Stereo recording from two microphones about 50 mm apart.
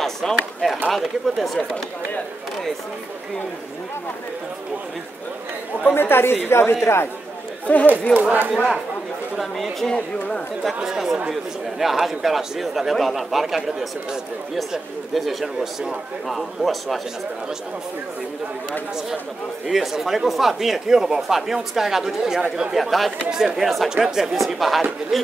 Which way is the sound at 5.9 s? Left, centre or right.
Left.